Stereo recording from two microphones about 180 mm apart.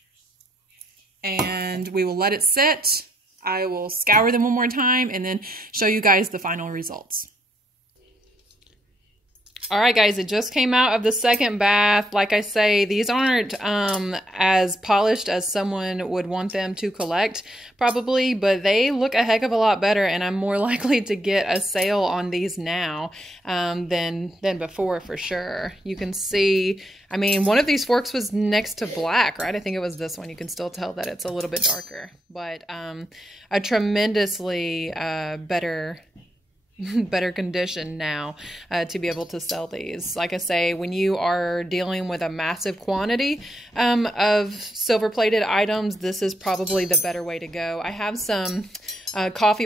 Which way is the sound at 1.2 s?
60° right (ahead or behind).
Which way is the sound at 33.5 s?
Centre (ahead or behind).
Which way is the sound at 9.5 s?
Centre (ahead or behind).